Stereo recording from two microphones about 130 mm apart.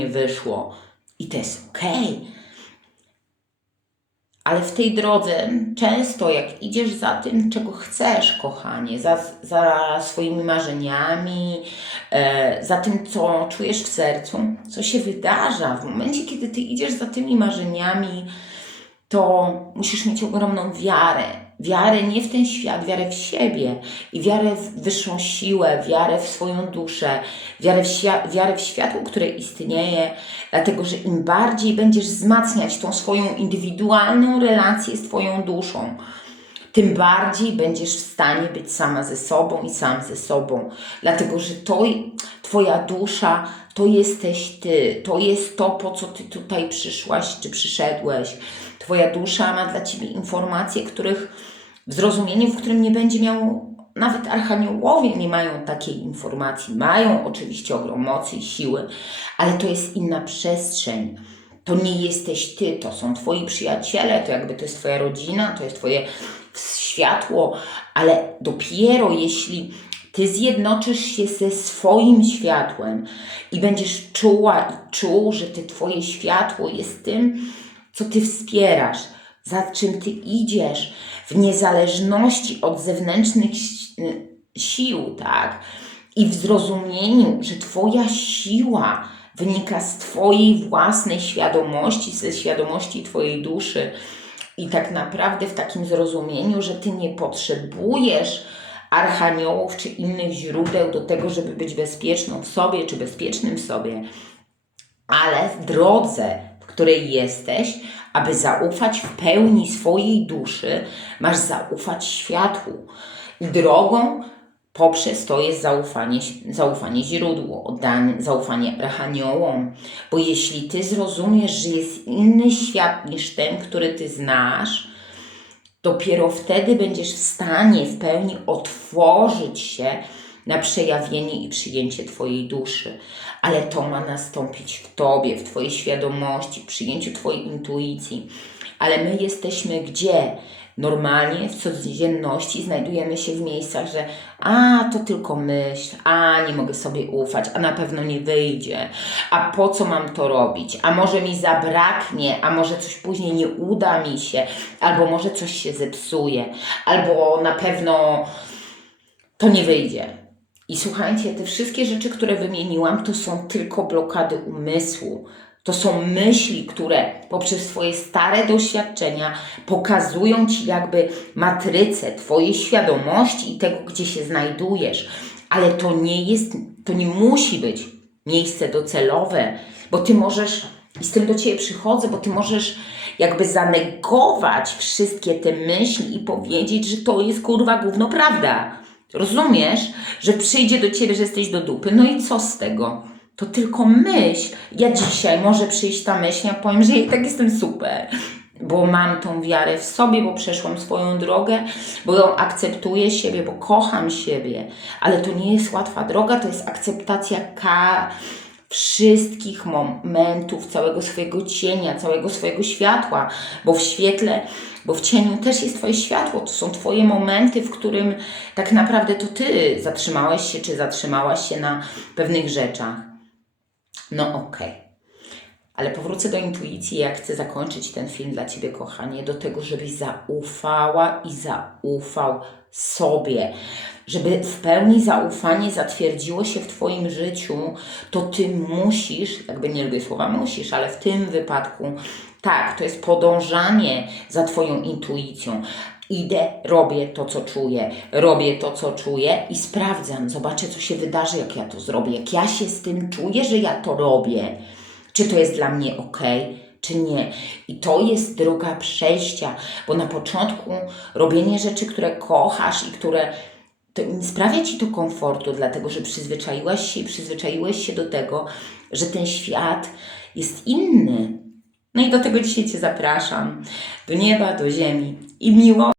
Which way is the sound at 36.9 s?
35° right (ahead or behind).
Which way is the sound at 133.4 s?
75° right (ahead or behind).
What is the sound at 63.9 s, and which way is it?
A woman's voice, 45° right (ahead or behind).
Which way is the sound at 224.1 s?
40° right (ahead or behind).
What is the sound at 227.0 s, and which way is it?
Speech, 40° right (ahead or behind).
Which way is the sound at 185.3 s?
35° right (ahead or behind).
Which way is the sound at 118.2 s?
45° right (ahead or behind).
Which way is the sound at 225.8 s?
55° right (ahead or behind).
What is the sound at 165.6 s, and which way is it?
Speech, 40° right (ahead or behind).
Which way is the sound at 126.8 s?
50° right (ahead or behind).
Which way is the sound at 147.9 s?
45° right (ahead or behind).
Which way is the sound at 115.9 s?
35° right (ahead or behind).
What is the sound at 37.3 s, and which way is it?
Speech, 60° right (ahead or behind).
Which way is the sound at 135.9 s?
40° right (ahead or behind).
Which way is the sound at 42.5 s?
50° right (ahead or behind).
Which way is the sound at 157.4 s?
50° right (ahead or behind).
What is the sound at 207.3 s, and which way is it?
Speech, 50° right (ahead or behind).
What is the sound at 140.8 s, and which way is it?
Speech, 40° right (ahead or behind).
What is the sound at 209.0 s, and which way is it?
Speech, 40° right (ahead or behind).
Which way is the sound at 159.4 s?
40° right (ahead or behind).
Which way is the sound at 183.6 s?
35° right (ahead or behind).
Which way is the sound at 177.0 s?
30° right (ahead or behind).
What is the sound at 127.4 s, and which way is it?
A woman's voice, 30° right (ahead or behind).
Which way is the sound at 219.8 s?
35° right (ahead or behind).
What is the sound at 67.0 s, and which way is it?
A woman's voice, 55° right (ahead or behind).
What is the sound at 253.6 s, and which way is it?
Speech, 45° right (ahead or behind).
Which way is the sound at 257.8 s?
70° right (ahead or behind).